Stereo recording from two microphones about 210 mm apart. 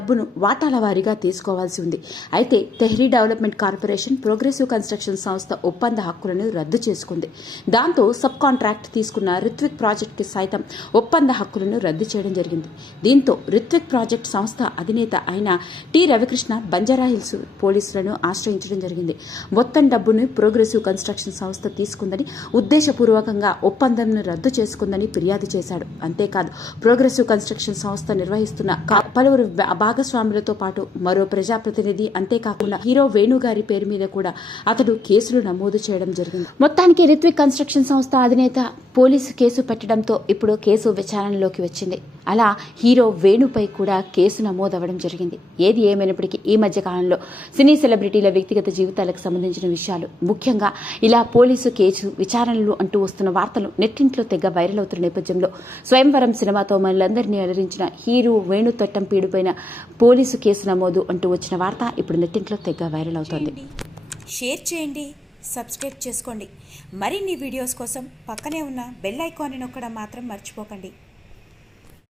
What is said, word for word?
డబ్బును వాటాల వారీగా తీసుకోవాల్సి ఉంది. అయితే Tehri development corporation progressive construction సంస్థ ఒప్పంద హక్కులను రద్దు చేసుకుంది. దాంతో సబ్ కాంట్రాక్ట్ తీసుకున్న రిత్విక్ ప్రాజెక్టుకి సైతం ఒప్పంద హక్కులను రద్దు చేయడం జరిగింది. దీంతో రిత్విక్ ప్రాజెక్ట్ సంస్థ అధినేత అయిన టి రవికృష్ణ బంజారాహిల్స్ పోలీసులను ఆశ్రయించడం జరిగింది. మొత్తం డబ్బును ప్రోగ్రెసివ్ కన్స్ట్రక్షన్ సంస్థ తీసుకుందని, ఉద్దేశపూర్వకంగా ఒప్పందంను రద్దు చేసుకుందని ఫిర్యాదు చేశాడు. అంతేకాదు ప్రోగ్రెసివ్ కన్స్ట్రక్షన్ సంస్థ నిర్వహిస్తున్న పలువురు భాగస్వాములతో పాటు మరో ప్రజాప్రతినిధి, అంతేకాకుండా హీరో వేణు గారి పేరు మీద కూడా అతడు కేసులు నమోదు చేయడం జరిగింది. మొత్తానికి రిత్విక్ కన్స్ట్రక్షన్ సంస్థ అధినేత పోలీసు కేసు పెట్టడంతో ఇప్పుడు కేసు విచారణలోకి వచ్చింది. అలా హీరో వేణుపై కూడా కేసు నమోదవడం జరిగింది. ఏది ఏమైనప్పటికీ ఈ మధ్య కాలంలో సినీ సెలబ్రిటీల వ్యక్తిగత జీవితాలకు సంబంధించిన విషయాలు, ముఖ్యంగా ఇలా పోలీసు కేసు విచారణలు అంటూ వస్తున్న వార్తలు నెట్టింట్లో తెగ వైరల్ అవుతున్న నేపథ్యంలో స్వయంవరం సినిమాతో మనలందరినీ అలరించిన హీరో వేణు తొట్టంపీడుపైన పోలీసు కేసు నమోదు అంటూ వచ్చిన వార్త ఇప్పుడు నెట్టింట్లో తెగ వైరల్ అవుతోంది. షేర్ చేయండి, సబ్స్క్రైబ్ చేసుకోండి. మరిన్ని వీడియోస్ కోసం పక్కనే ఉన్న బెల్ ఐకాన్ని నొక్కడం మాత్రం మర్చిపోకండి.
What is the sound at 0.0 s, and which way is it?
A woman's voice, 15° left (ahead or behind).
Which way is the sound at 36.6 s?
Centre (ahead or behind).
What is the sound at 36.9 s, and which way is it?
A woman's voice, 15° right (ahead or behind).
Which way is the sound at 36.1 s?
15° left (ahead or behind).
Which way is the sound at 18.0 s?
15° left (ahead or behind).